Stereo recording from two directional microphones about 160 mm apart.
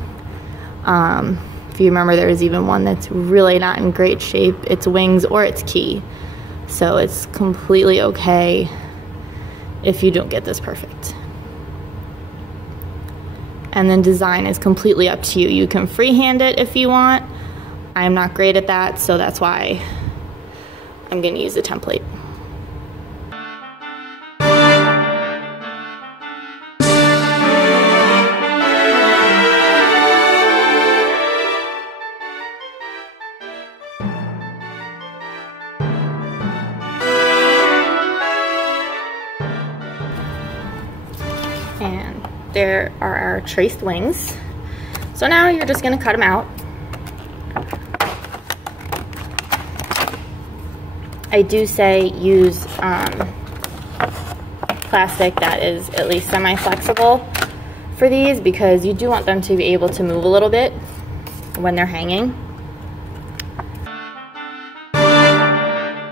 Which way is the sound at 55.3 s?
Centre (ahead or behind).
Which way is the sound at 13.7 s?
25° right (ahead or behind).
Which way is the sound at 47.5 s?
Centre (ahead or behind).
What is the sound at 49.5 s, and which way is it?
Horse, 30° left (ahead or behind).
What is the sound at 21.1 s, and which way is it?
Speech, 35° right (ahead or behind).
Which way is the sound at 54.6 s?
10° right (ahead or behind).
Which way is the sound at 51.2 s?
5° right (ahead or behind).